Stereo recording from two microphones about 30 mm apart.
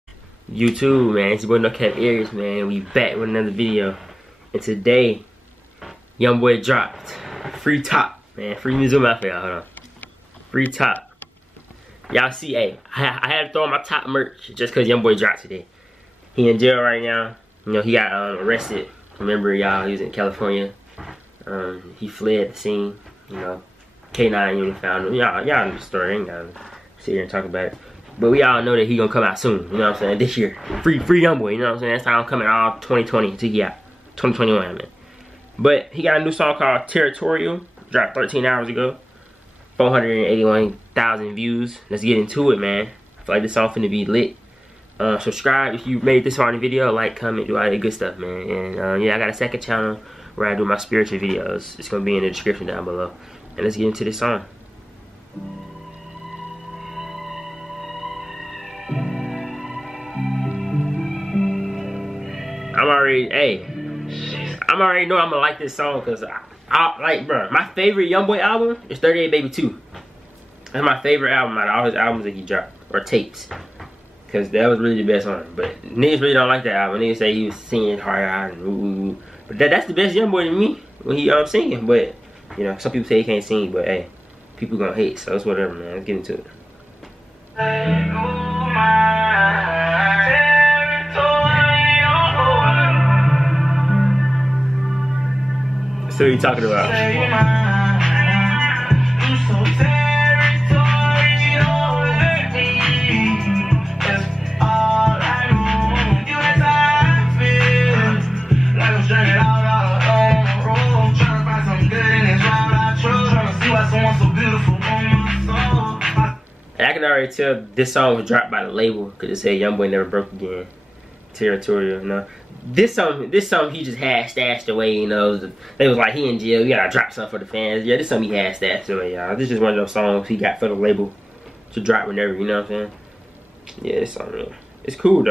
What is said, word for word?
YouTube, man, it's your boy No Cap Aries, man. We back with another video, and today, Young Boy dropped free top, man. Free me zoom out for y'all. Hold on, free top. Y'all see, hey, I, I had to throw on my top merch just cause Young Boy dropped today. He in jail right now. You know, he got um, arrested. Remember, y'all, he was in California. Um, he fled the scene. You know, K nine unit found him. Y'all, y'all know the story. I ain't gotta sit here and talk about it. But we all know that he gonna come out soon, you know what I'm saying? This year. Free free Young Boy, you know what I'm saying? That's how I'm coming all twenty twenty until he out. twenty twenty-one, I mean. But he got a new song called Territorial. Dropped thirteen hours ago. four hundred eighty-one thousand views. Let's get into it, man. I feel like this song finna be lit. Uh, subscribe if you made this far in the video. Like, comment, do all that good stuff, man. And uh, yeah, I got a second channel where I do my spiritual videos. It's gonna be in the description down below. And let's get into this song. I'm already, hey, I'm already know I'm gonna like this song because I, I, like, bro, my favorite Young Boy album is thirty-eight Baby two. That's my favorite album out of all his albums that he dropped, or tapes. Because that was really the best one. But niggas really don't like that album. Niggas say he was singing hard out and ooh, ooh. But that, that's the best Young Boy to me when he um singing. But, you know, some people say he can't sing, but hey, people gonna hate, so it's whatever, man. Let's get into it. So what are you talking about? I can already tell this song was dropped by the label because it said Young Boy never broke again. Territorial, you know. This song, this song he just had stashed away, you know. They was like, he in jail, you gotta drop something for the fans. Yeah, this song he had stashed away, y'all. This is one of those songs he got for the label to drop whenever, you know what I'm saying? Yeah, this song, man. It's cool, though.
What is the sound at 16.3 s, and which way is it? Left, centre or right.
Speech, centre.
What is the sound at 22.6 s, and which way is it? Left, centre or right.
Speech, centre.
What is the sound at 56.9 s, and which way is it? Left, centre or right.
Music, centre.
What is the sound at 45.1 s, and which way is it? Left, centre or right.
Speech, centre.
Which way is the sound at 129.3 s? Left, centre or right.
Right.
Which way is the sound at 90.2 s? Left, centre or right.
Centre.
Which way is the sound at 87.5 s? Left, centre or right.
Centre.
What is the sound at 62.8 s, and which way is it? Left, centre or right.
Speech, centre.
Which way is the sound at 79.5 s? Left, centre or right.
Centre.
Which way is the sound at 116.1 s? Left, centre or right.
Centre.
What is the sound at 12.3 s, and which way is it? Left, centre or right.
Speech, centre.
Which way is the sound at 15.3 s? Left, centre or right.
Right.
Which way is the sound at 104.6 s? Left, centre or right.
Centre.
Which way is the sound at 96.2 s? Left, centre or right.
Centre.